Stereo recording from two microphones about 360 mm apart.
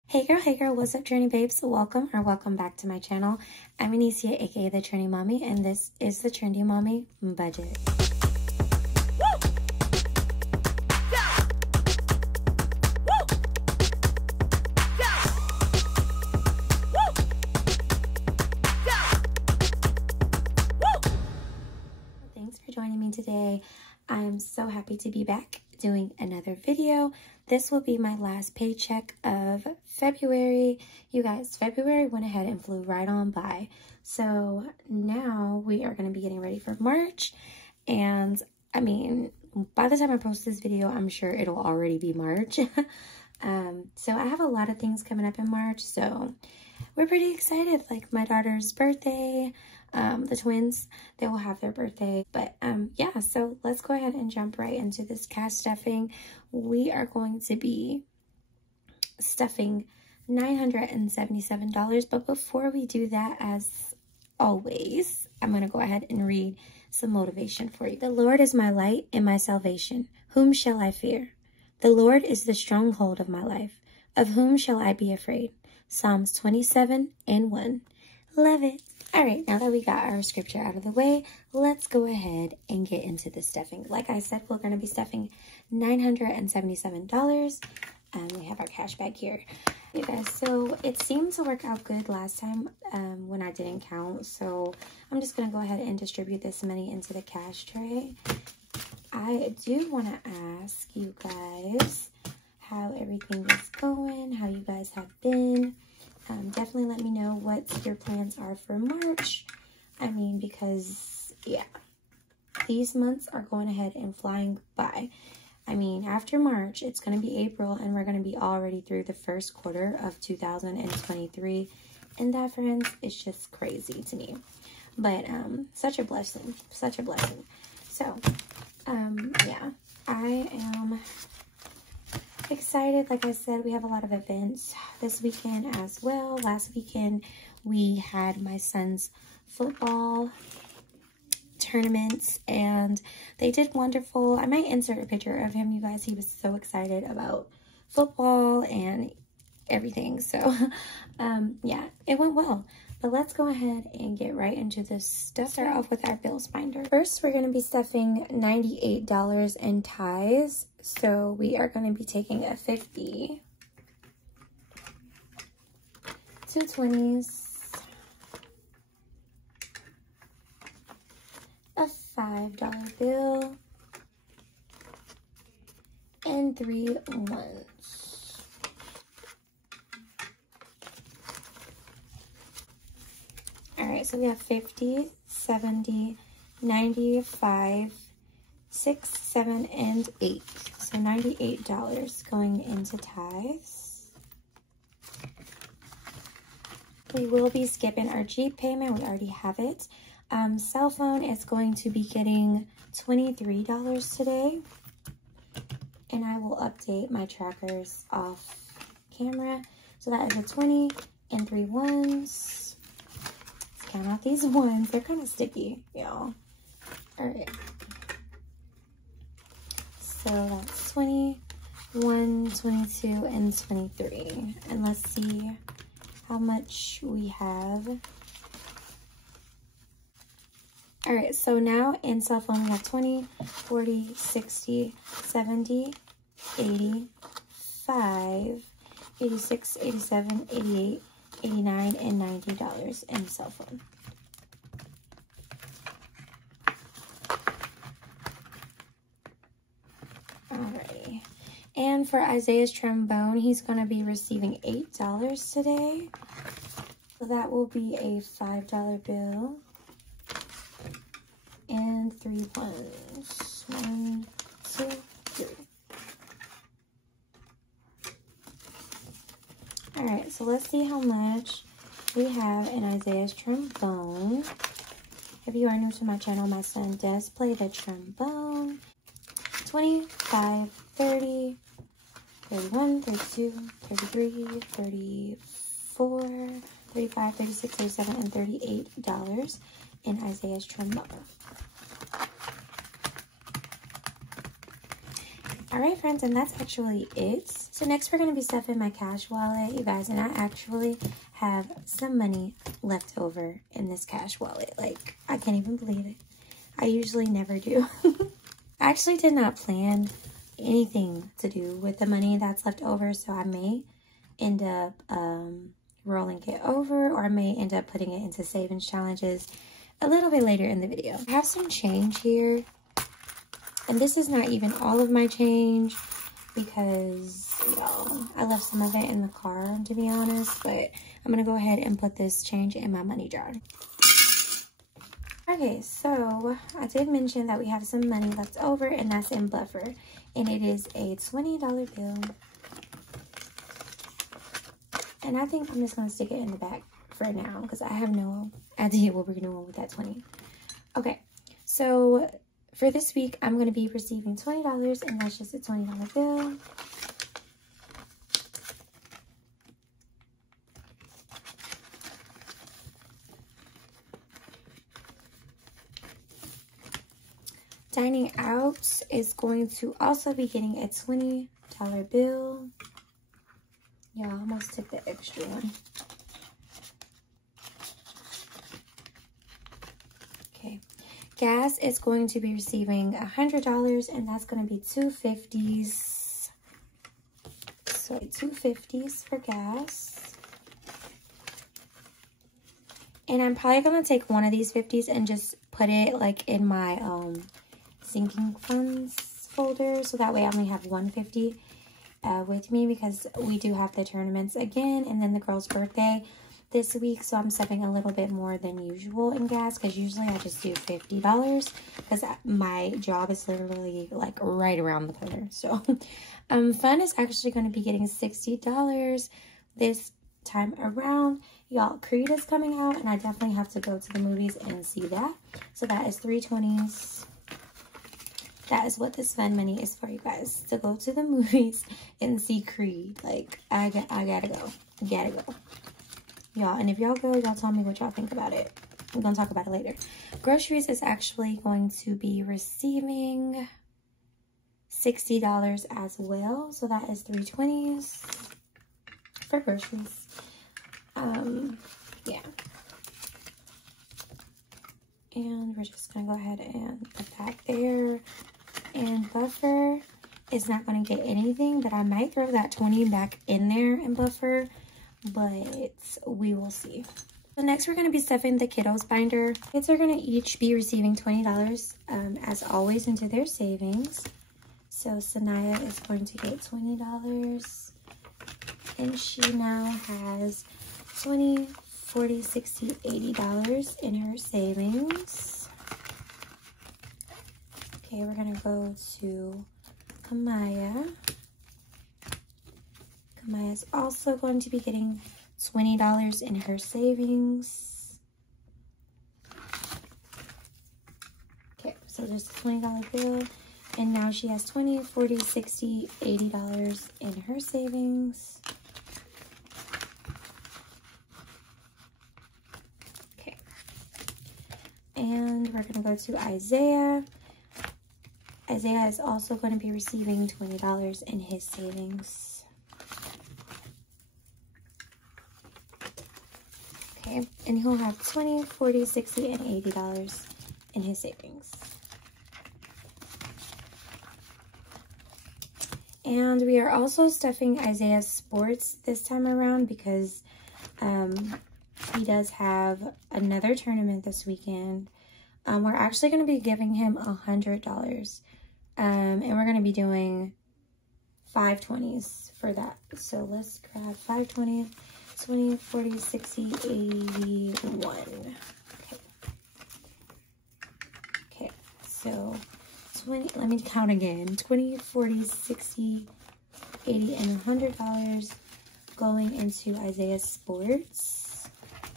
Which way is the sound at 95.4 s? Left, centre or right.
Centre.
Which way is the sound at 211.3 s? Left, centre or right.
Centre.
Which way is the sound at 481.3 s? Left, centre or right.
Centre.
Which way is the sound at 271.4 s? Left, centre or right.
Centre.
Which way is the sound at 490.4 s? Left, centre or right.
Centre.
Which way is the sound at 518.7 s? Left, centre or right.
Centre.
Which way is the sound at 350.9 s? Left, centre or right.
Centre.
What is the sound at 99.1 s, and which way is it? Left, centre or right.
Speech, centre.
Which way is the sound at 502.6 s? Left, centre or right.
Centre.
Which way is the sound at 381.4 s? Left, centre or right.
Centre.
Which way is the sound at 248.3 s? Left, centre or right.
Centre.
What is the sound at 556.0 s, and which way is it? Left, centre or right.
Speech, centre.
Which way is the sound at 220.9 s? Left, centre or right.
Centre.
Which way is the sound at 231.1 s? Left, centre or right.
Centre.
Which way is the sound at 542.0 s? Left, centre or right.
Centre.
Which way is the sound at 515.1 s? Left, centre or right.
Centre.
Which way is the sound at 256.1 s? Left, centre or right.
Centre.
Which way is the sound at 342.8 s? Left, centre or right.
Centre.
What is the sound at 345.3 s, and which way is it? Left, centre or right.
Speech, centre.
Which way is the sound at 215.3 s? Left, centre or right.
Centre.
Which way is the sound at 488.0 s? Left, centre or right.
Centre.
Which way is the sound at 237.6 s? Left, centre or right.
Centre.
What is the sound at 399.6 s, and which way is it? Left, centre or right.
Speech, centre.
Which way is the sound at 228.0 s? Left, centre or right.
Centre.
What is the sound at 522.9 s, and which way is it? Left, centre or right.
Crumpling, centre.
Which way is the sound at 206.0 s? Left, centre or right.
Centre.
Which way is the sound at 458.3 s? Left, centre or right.
Centre.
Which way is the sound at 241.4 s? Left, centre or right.
Centre.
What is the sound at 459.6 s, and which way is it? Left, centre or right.
Speech, centre.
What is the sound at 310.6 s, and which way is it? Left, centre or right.
A woman's voice, centre.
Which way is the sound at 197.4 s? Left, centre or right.
Centre.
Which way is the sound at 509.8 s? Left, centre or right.
Centre.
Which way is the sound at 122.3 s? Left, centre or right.
Centre.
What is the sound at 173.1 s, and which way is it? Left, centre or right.
Speech, centre.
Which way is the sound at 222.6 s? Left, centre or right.
Centre.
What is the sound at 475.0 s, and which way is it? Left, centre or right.
Speech, centre.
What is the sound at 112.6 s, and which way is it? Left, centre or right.
Speech, centre.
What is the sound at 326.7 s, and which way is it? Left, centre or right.
A woman's voice, centre.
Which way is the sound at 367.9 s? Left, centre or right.
Centre.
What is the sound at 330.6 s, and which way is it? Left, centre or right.
A woman's voice, centre.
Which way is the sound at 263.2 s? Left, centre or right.
Centre.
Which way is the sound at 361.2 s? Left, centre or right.
Centre.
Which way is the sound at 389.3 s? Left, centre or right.
Centre.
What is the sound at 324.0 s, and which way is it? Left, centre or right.
A woman's voice, centre.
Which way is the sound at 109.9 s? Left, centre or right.
Centre.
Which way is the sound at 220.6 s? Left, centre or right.
Centre.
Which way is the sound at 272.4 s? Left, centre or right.
Centre.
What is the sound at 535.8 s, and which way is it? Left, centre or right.
Speech, centre.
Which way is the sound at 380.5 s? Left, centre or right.
Centre.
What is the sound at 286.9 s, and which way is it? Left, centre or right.
Speech, centre.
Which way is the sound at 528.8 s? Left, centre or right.
Centre.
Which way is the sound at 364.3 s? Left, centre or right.
Centre.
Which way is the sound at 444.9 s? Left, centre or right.
Centre.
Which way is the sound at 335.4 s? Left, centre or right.
Centre.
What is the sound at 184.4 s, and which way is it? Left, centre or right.
A woman's voice, centre.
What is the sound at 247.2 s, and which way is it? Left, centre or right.
Patter, centre.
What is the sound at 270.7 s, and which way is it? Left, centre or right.
Speech, centre.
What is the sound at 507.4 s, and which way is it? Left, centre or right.
Speech, centre.